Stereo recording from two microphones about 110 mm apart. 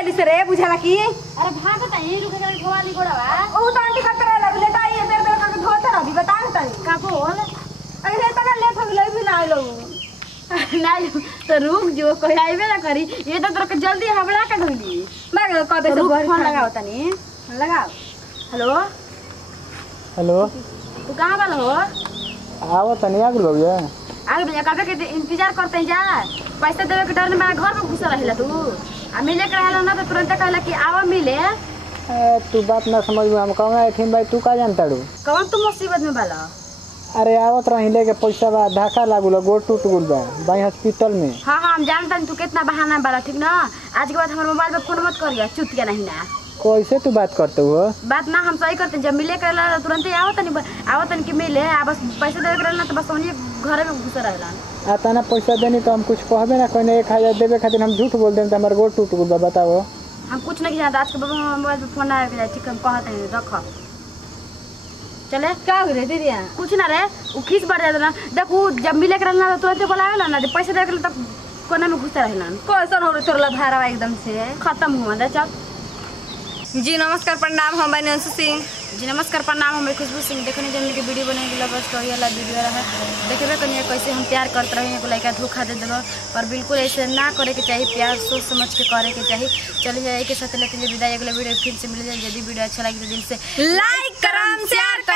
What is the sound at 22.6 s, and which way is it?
Speech, 15° right (ahead or behind).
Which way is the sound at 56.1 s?
20° right (ahead or behind).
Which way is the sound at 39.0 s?
20° right (ahead or behind).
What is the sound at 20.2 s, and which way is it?
Speech, 20° right (ahead or behind).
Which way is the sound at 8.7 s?
5° right (ahead or behind).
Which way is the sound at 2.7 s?
30° right (ahead or behind).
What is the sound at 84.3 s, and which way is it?
Speech, centre (ahead or behind).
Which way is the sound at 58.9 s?
5° right (ahead or behind).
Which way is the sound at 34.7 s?
5° right (ahead or behind).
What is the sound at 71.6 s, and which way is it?
Speech, 5° right (ahead or behind).